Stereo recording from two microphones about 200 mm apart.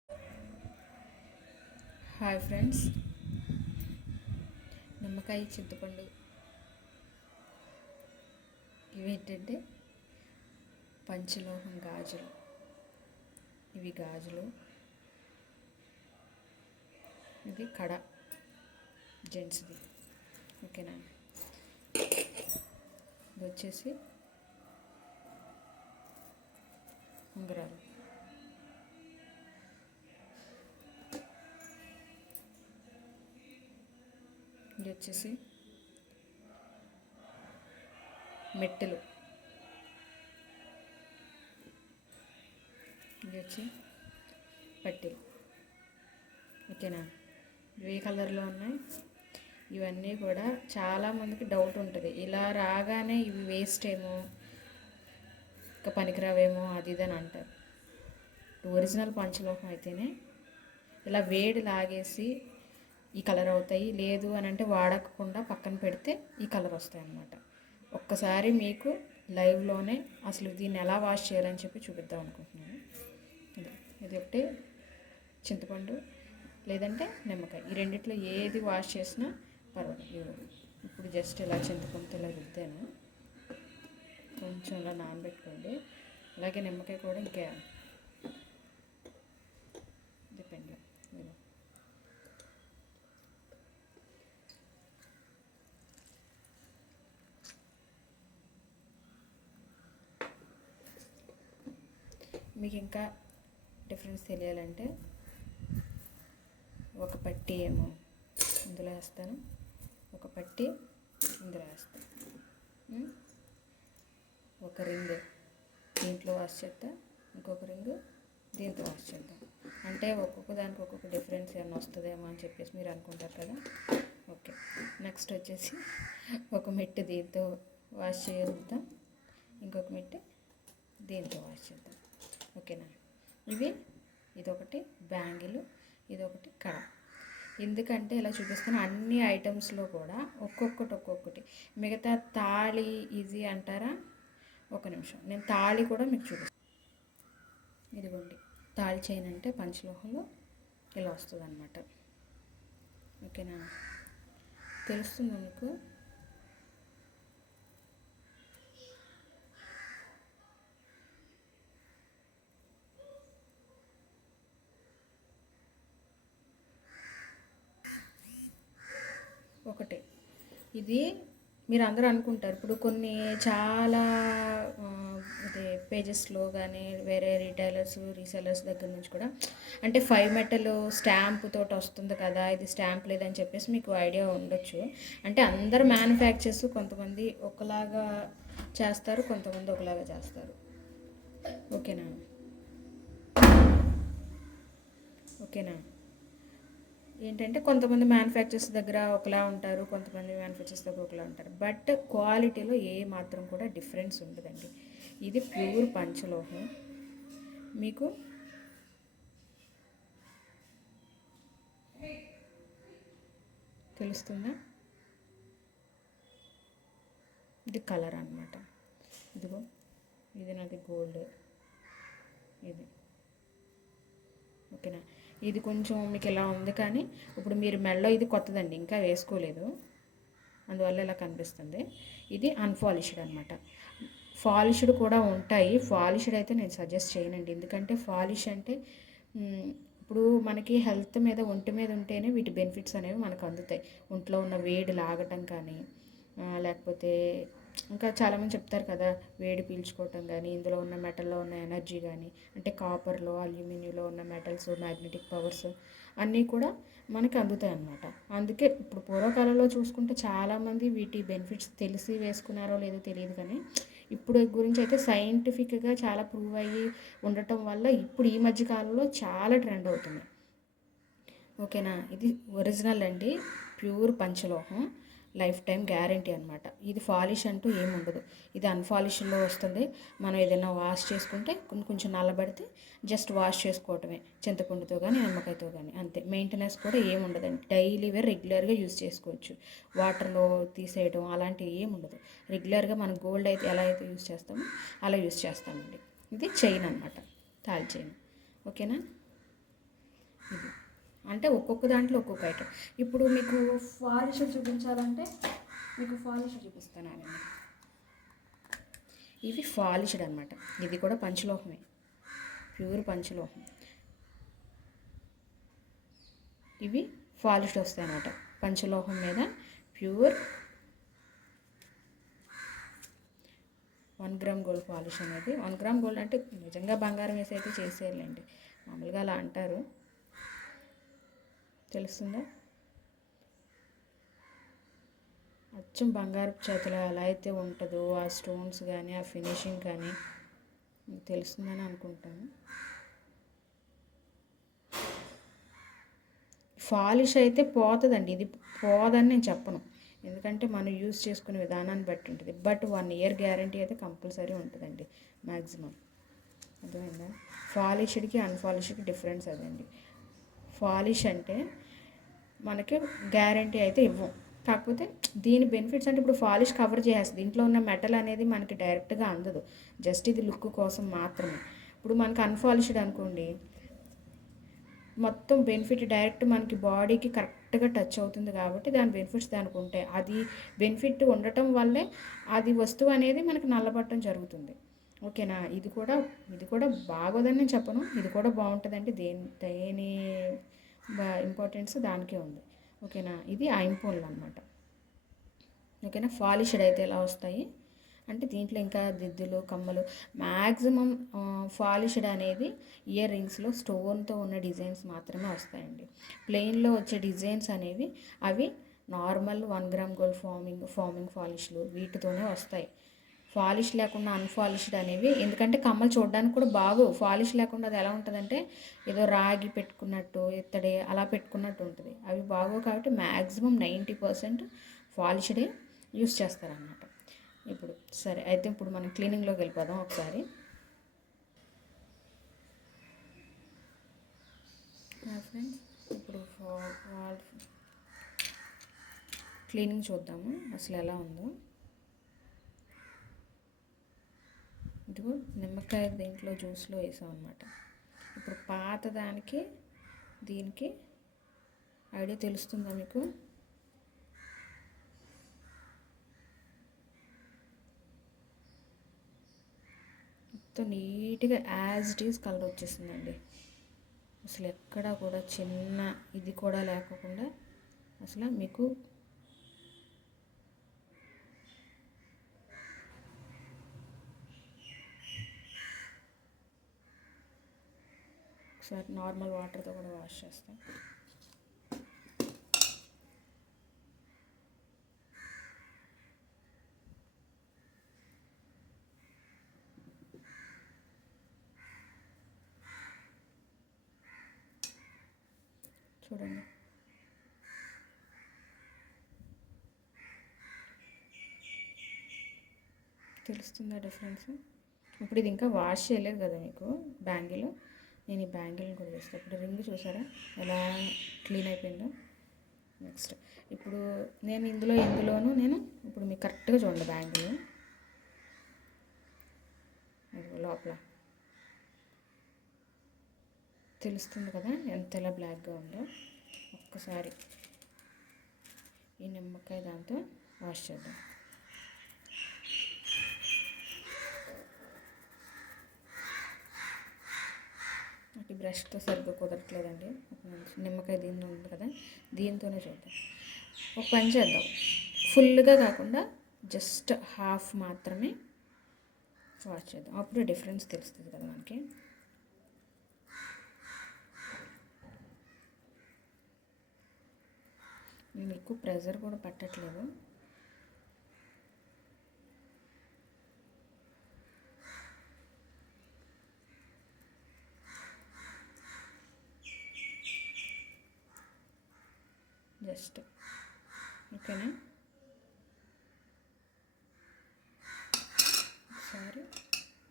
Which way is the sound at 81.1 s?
35° left (ahead or behind).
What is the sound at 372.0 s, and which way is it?
Speech, 30° left (ahead or behind).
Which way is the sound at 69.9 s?
35° left (ahead or behind).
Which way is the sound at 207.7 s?
30° left (ahead or behind).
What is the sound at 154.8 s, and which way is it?
Speech, 35° left (ahead or behind).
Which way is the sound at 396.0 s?
30° left (ahead or behind).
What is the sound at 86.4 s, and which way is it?
Speech, 40° left (ahead or behind).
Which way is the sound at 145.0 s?
35° left (ahead or behind).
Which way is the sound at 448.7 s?
40° left (ahead or behind).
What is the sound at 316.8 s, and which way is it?
Speech, 30° left (ahead or behind).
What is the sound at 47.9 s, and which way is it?
A woman's voice, 35° left (ahead or behind).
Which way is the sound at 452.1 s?
40° left (ahead or behind).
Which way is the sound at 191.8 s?
40° left (ahead or behind).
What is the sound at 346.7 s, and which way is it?
Speech, 30° left (ahead or behind).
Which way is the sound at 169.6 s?
30° left (ahead or behind).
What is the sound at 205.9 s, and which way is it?
A woman's voice, 35° left (ahead or behind).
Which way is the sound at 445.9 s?
40° left (ahead or behind).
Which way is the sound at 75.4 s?
35° left (ahead or behind).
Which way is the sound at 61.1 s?
35° left (ahead or behind).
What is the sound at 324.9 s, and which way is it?
Speech, 35° left (ahead or behind).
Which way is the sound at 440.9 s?
40° left (ahead or behind).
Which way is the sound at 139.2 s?
40° left (ahead or behind).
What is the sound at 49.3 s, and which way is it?
A woman's voice, 40° left (ahead or behind).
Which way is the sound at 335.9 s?
30° left (ahead or behind).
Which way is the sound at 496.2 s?
35° left (ahead or behind).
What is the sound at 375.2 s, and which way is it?
Speech, 30° left (ahead or behind).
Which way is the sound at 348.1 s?
30° left (ahead or behind).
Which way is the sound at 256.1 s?
35° left (ahead or behind).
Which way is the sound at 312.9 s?
35° left (ahead or behind).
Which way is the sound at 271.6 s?
35° left (ahead or behind).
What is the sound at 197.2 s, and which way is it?
A woman's voice, 35° left (ahead or behind).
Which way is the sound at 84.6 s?
35° left (ahead or behind).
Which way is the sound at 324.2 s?
35° left (ahead or behind).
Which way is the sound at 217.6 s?
35° left (ahead or behind).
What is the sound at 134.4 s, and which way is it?
Speech, 35° left (ahead or behind).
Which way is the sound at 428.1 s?
30° left (ahead or behind).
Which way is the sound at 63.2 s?
35° left (ahead or behind).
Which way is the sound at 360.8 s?
30° left (ahead or behind).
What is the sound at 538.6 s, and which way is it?
Speech, 40° left (ahead or behind).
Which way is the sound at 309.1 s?
35° left (ahead or behind).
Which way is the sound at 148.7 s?
40° left (ahead or behind).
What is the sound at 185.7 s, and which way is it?
A woman's voice, 30° left (ahead or behind).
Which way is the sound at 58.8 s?
35° left (ahead or behind).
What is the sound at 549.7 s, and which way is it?
Speech, 35° left (ahead or behind).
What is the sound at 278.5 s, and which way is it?
Speech, 35° left (ahead or behind).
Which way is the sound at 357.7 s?
30° left (ahead or behind).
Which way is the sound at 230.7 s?
35° left (ahead or behind).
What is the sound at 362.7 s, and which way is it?
Speech, 30° left (ahead or behind).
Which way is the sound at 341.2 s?
30° left (ahead or behind).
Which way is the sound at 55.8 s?
40° left (ahead or behind).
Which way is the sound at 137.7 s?
40° left (ahead or behind).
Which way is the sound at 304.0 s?
60° left (ahead or behind).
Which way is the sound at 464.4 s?
35° left (ahead or behind).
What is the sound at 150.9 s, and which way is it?
Speech, 40° left (ahead or behind).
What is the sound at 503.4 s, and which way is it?
A woman's voice, 35° left (ahead or behind).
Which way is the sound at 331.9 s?
30° left (ahead or behind).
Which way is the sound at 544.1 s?
40° left (ahead or behind).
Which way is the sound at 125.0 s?
35° left (ahead or behind).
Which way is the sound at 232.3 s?
35° left (ahead or behind).